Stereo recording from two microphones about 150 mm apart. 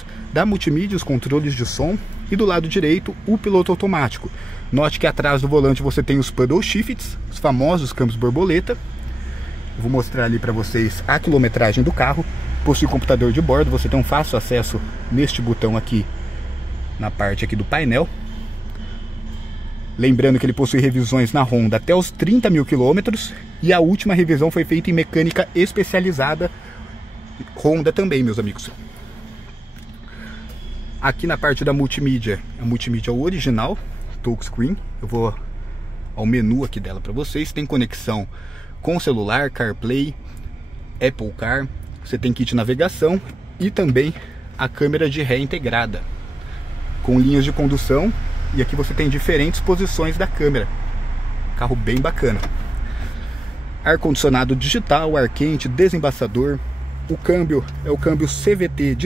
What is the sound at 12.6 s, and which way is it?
Speech, 10° left (ahead or behind).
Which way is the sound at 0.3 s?
Centre (ahead or behind).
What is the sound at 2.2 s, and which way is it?
Speech, 5° left (ahead or behind).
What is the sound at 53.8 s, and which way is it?
Speech, centre (ahead or behind).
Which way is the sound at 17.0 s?
5° left (ahead or behind).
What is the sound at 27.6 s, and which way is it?
Speech, centre (ahead or behind).